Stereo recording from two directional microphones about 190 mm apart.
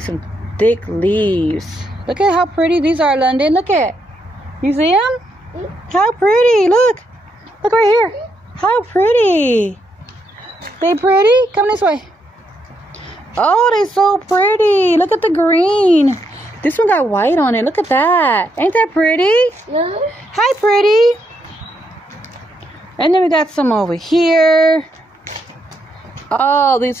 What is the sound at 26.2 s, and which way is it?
Speech, 10° left (ahead or behind).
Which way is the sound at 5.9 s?
5° left (ahead or behind).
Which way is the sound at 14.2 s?
10° left (ahead or behind).